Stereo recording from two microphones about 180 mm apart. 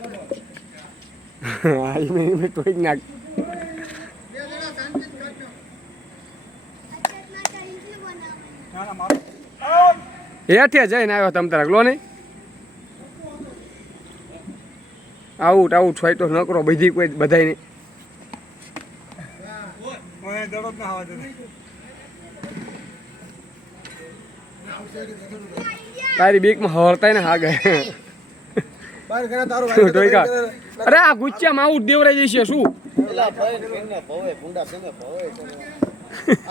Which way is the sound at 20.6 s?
15° left (ahead or behind).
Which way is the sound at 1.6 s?
10° right (ahead or behind).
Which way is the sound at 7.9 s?
65° right (ahead or behind).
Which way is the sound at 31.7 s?
35° left (ahead or behind).